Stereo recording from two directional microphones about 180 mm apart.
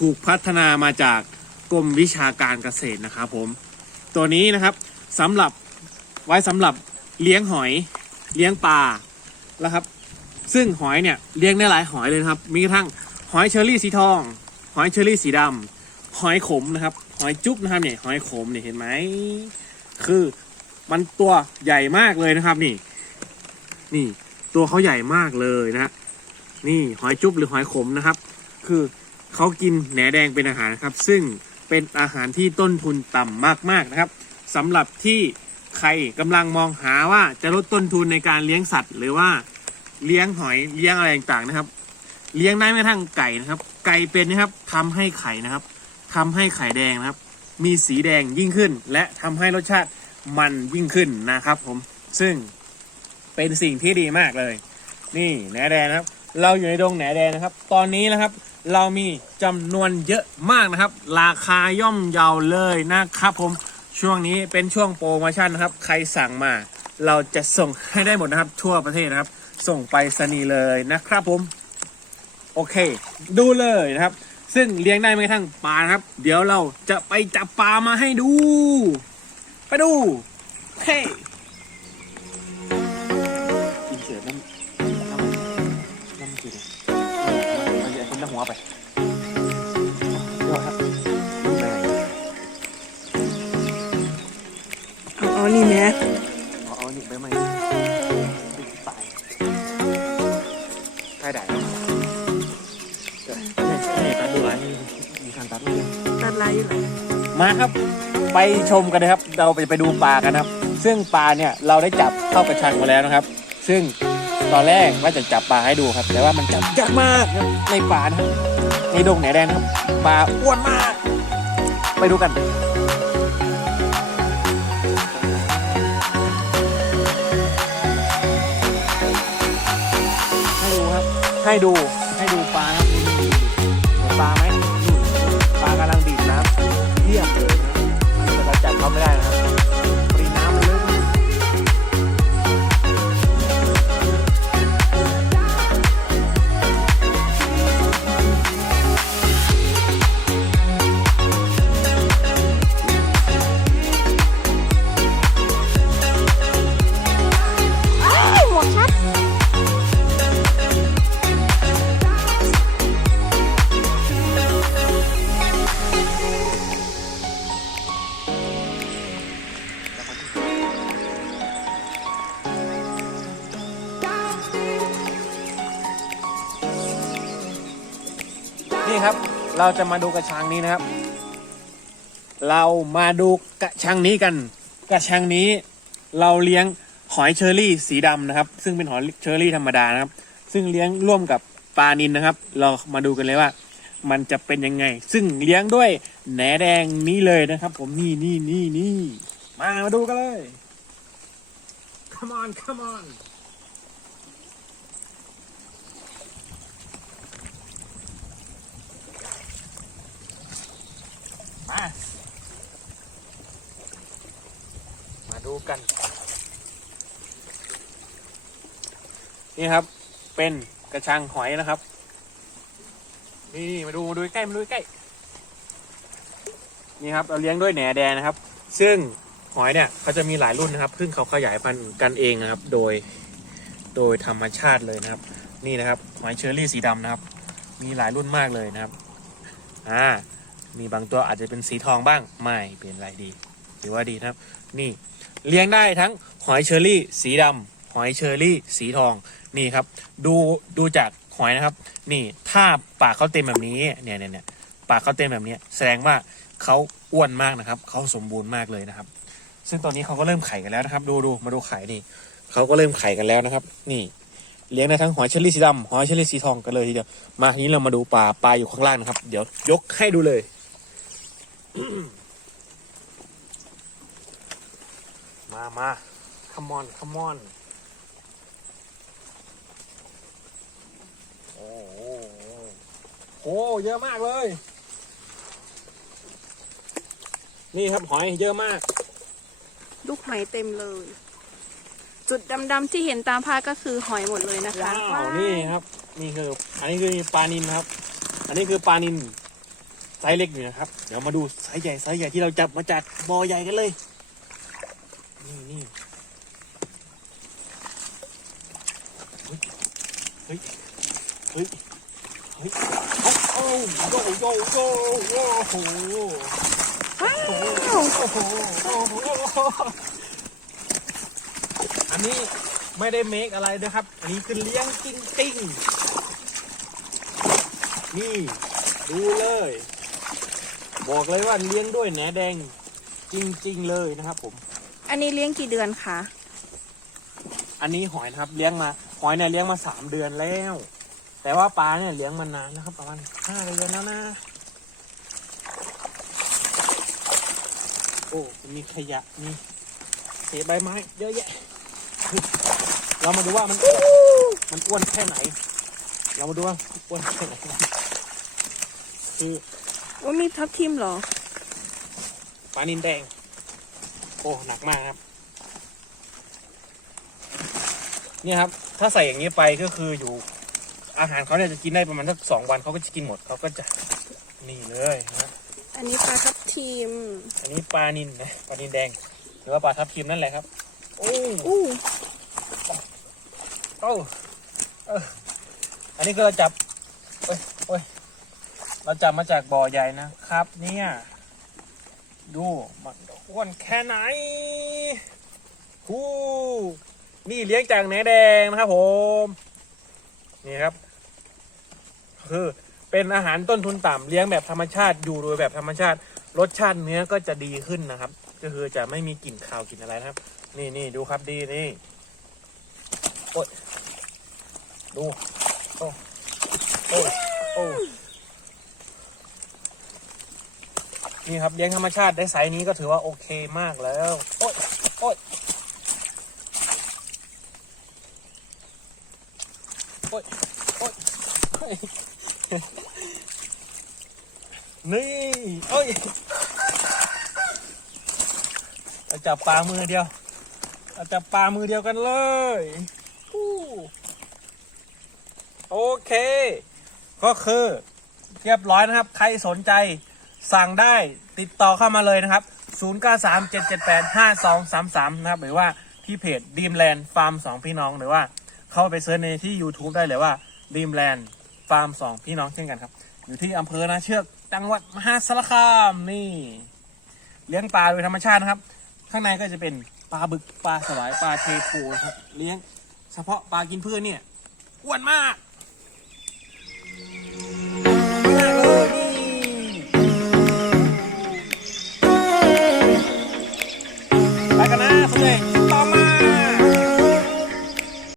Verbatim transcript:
ถูกพัฒนามาจากกรมวิชาการเกษตรนะครับผมตัวนี้นะครับสำหรับไว้สำหรับเลี้ยงหอยเลี้ยงปลาแล้วครับซึ่งหอยเนี่ยเลี้ยงได้หลายหอยเลยครับมีกระทั่งหอยเชอรี่สีทองหอยเชอรี่สีดำหอยขมนะครับหอยจุ๊บนะครับเนี่ยหอยขมเนี่ยเห็นไหมคือมันตัวใหญ่มากเลยนะครับนี่นี่ตัวเขาใหญ่มากเลยนะนี่หอยจุ๊บหรือหอยขมนะครับคือเขากินแหนแดงเป็นอาหารนะครับซึ่งเป็นอาหารที่ต้นทุนต่ำมากๆนะครับสำหรับที่ใครกำลังมองหาว่าจะลดต้นทุนในการเลี้ยงสัตว์หรือว่าเลี้ยงหอยเลี้ยงอะไรต่างๆนะครับเลี้ยงได้แม้กระทั่งไก่นะครับไก่เป็นนะครับทำให้ไข่นะครับทำให้ไข่แดงนะครับมีสีแดงยิ่งขึ้นและทำให้รสชาติมันยิ่งขึ้นนะครับผมซึ่งเป็นสิ่งที่ดีมากเลยนี่แหนแดงนะครับเราอยู่ในดงแหนแดงนะครับตอนนี้นะครับเรามีจำนวนเยอะมากนะครับราคาย่อมเยาเลยนะครับผมช่วงนี้เป็นช่วงโปรโมชั่นนะครับใครสั่งมาเราจะส่งให้ได้หมดนะครับทั่วประเทศนะครับส่งไปรษณีย์เลยนะครับผมโอเคดูเลยนะครับซึ่งเลี้ยงได้ไม่กระทั่งปลานะครับเดี๋ยวเราจะไปจับปลามาให้ดูไปดูเฮ้อินเสิร์ตน้ำน้ำน้ำจืดไปใหญ่คนละหัวไปเดี๋ยวครับเอาเอานี่แม่เอาเอานี่ไปไหมตายใครได้ตัดดูไรมีการตัดเลยตัดไรอยู่เลยมาครับไปชมกันนะครับเราไปไปดูปลากันครับซึ่งปลาเนี่ยเราได้จับเข้ากระชังมาแล้วนะครับซึ่งตอนแรกว่าจะจับปลาให้ดูครับแต่ว่ามันจับยากมากในป่านะครับในดงแหนแดงครับปลาอ้วนมากไปดูกันให้ดูครับให้ดูให้ดูปลาครับปลาไหมปลากำลังดีดน้ำเทียบเลยนะแต่เราจับเขาไม่ได้นะครับปริน้ำมันเลยนี่ครับเราจะมาดูกระชังนี้นะครับเรามาดูกระชังนี้กันกระชังนี้เราเลี้ยงหอยเชอรี่สีดำนะครับซึ่งเป็นหอยเชอรี่ธรรมดานะครับซึ่งเลี้ยงร่วมกับปลานิลนะครับเรามาดูกันเลยว่ามันจะเป็นยังไงซึ่งเลี้ยงด้วยแหนแดงนี้เลยนะครับผมนี่นี่นี่นี่มามาดูกันเลย come on come onมามาดูกันนี่ครับเป็นกระชังหอยนะครับนี่มาดูมาดูใกล้มาดูใกล้นี่ครับเราเลี้ยงด้วยแหนแดงนะครับซึ่งหอยเนี่ยเขาจะมีหลายรุ่นนะครับซึ่งเขาขยายพันธุ์กันเองนะครับโดยโดยธรรมชาติเลยนะครับนี่นะครับหอยเชอรี่สีดำนะครับมีหลายรุ่นมากเลยนะครับอ่ามีบางตัวอาจจะเป็นสีทองบ้างไม่เป็นไรดีถือว่าดีครับนี่เลี้ยงได้ทั้งหอยเชอรี่สีดำหอยเชอรี่สีทองนี่ครับดูดูจากหอยนะครับนี่ถ้าปากเขาเต็มแบบนี้เนี่ยเนี่ยเนี่ยปากเขาเต็มแบบนี้แสดงว่าเขาอ้วนมากนะครับเขาสมบูรณ์มากเลยนะครับ ซึ่งตอนนี้เขาก็เริ่มไข่กันแล้วนะครับดูดูมาดูไข่ดิเขาก็เริ่มไข่กันแล้วนะครับนี่เลี้ยงได้ทั้งหอยเชอรี่สีดำหอยเชอรี่สีทองกันเลยทีเดียวมาทีนี้เรามาดูปลาปลาอยู่ข้างล่างนะครับเดี๋ยวยกให้ดูเลยมามาคัมมอนคัมมอนโอ้โหโอ้เยอะมากเลยนี่ครับหอยเยอะมากลูกหอยเต็มเลยจุดดำๆที่เห็นตามผ้าก็คือหอยหมดเลยนะคะว้าวนี่ครับนี่คืออันนี้คือปลานิลครับอันนี้คือปลานิลไซส์เล็กอยู่นะครับเดี๋ยวมาดูไซส์ใหญ่ไซส์ใหญ่ที่เราจับมาจากบ่อใหญ่กันเลยนี่นี่เฮ้ยเฮ้ยเฮ้ยเฮ้ยโอ้โยโยโยโยโอ้โหว้าวโอ้โหโอ้โหอันนี้ไม่ได้เมคอะไรนะครับอันนี้คือเลี้ยงจริงๆนี่ดูเลยบอกเลยว่าเลี้ยงด้วยแหนแดงจริงๆเลยนะครับผมอันนี้เลี้ยงกี่เดือนคะอันนี้หอยนะครับเลี้ยงมาหอยเนี่ยเลี้ยงมาสามเดือนแล้วแต่ว่าปลาเนี่ยเลี้ยงมานานนะครับประมาณห้าเดือนแล้วนะโอ้มีขยะมีเศษใบไม้เยอะแยะเรามาดูว่ามันมันอ้วนแค่ไหนเรามาดูว่าอ้วนแค่ไหนคือว่ามีทับทิมเหรอปลานิลแดงโอ้หนักมากครับเนี่ยครับถ้าใส่อย่างนี้ไปก็คืออยู่อาหารเขาเนี่ยจะกินได้ประมาณสักสองวันเขาก็จะกินหมดเขาก็จะนี่เลยนะอันนี้ปลาทับทิมอันนี้ปลานิลนะปลานิลแดงหรือว่าปลาทับทิมนั่นแหละครับโอ้โอ้โอ้เอออันนี้คือเราจับโอ้ยโอ้ยเราจับมาจากบ่อใหญ่นะครับเนี่ยดูมันอ้วนแค่ไหนฮู้นี่เลี้ยงจากแหนแดงนะครับผมนี่ครับคือเป็นอาหารต้นทุนต่ำเลี้ยงแบบธรรมชาติอยู่โดยแบบธรรมชาติรสชาติเนื้อก็จะดีขึ้นนะครับก็คือจะไม่มีกลิ่นคาวกลิ่นอะไรนะครับนี่นี่ดูครับดีนี่โอ้ยดูโอ้โอ้โอ้นี่ครับเลี้ยงธรรมชาติได้ไซส์นี้ก็ถือว่าโอเคมากแล้วโอ้ยโอ้ยโอ้ยโอ้ยนี่โอ้ยเราจับปลามือเดียวเราจับปลามือเดียวกันเลยโอเคก็คือเรียบร้อยนะครับใครสนใจสั่งได้ติดต่อเข้ามาเลยนะครับศูนย์ เก้า สาม เจ็ด เจ็ด แปด ห้า สอง สาม สามนะครับหรือว่าที่เพจ Dreamland Farm สองพี่น้องหรือว่าเข้าไปเซิร์ชในที่ YouTube ได้เลยว่า Dreamland Farm สองพี่น้องเช่นกันครับอยู่ที่อำเภอนาเชือกจังหวัดมหาสารคามนี่เลี้ยงปลาโดยธรรมชาตินะครับข้างในก็จะเป็นปลาบึกปลาสวายปลาเทโพครับเลี้ยงเฉพาะปลากินพืชเนี่ยอ้วนมากไปกันนะสุดเลยต่อมา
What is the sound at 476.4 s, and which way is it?
Music, centre (ahead or behind).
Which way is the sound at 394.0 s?
15° right (ahead or behind).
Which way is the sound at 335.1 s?
15° left (ahead or behind).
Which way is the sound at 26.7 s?
15° right (ahead or behind).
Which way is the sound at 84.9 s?
Centre (ahead or behind).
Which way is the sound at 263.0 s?
40° right (ahead or behind).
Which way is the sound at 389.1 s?
20° right (ahead or behind).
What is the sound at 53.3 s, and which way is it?
Speech, 15° right (ahead or behind).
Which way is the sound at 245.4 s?
65° right (ahead or behind).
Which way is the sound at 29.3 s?
10° right (ahead or behind).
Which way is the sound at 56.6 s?
5° right (ahead or behind).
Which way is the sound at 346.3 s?
35° left (ahead or behind).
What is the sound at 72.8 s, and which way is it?
Speech, centre (ahead or behind).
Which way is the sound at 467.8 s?
50° left (ahead or behind).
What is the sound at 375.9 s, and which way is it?
Speech, 20° left (ahead or behind).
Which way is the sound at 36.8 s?
10° right (ahead or behind).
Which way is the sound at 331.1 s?
30° right (ahead or behind).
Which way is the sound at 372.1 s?
45° right (ahead or behind).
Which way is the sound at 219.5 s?
10° right (ahead or behind).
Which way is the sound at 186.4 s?
10° right (ahead or behind).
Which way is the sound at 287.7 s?
30° right (ahead or behind).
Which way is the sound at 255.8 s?
55° right (ahead or behind).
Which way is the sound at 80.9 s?
5° left (ahead or behind).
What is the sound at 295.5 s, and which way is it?
Speech, 40° right (ahead or behind).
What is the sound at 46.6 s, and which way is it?
Speech, 10° right (ahead or behind).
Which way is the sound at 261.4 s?
75° right (ahead or behind).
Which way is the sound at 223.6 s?
5° right (ahead or behind).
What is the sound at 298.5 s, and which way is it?
Speech, 35° right (ahead or behind).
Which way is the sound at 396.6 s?
15° right (ahead or behind).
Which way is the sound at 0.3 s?
10° right (ahead or behind).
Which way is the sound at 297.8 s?
Centre (ahead or behind).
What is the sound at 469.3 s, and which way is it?
Speech, 15° right (ahead or behind).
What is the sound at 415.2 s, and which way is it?
Slosh, 30° left (ahead or behind).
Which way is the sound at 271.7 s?
35° right (ahead or behind).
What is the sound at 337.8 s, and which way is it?
Speech, 20° right (ahead or behind).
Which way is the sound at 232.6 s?
90° right.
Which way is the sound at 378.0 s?
45° right (ahead or behind).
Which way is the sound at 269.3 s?
45° right (ahead or behind).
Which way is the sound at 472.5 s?
20° right (ahead or behind).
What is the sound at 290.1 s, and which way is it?
Speech, 10° left (ahead or behind).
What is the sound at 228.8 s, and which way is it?
Speech, 55° right (ahead or behind).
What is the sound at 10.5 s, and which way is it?
Speech, centre (ahead or behind).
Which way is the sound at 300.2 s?
40° right (ahead or behind).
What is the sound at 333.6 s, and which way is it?
Speech, 30° right (ahead or behind).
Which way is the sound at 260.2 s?
55° right (ahead or behind).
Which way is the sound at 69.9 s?
10° right (ahead or behind).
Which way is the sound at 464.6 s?
15° right (ahead or behind).